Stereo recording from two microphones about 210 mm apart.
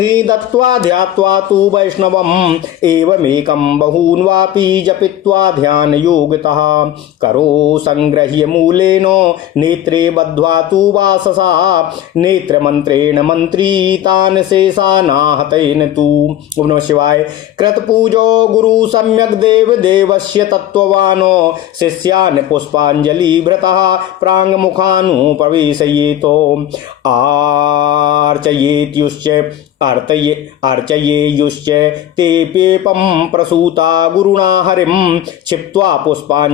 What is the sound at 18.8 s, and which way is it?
Mantra, 20° right (ahead or behind).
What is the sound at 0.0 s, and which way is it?
Mantra, 20° right (ahead or behind).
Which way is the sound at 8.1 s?
20° right (ahead or behind).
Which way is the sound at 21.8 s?
20° right (ahead or behind).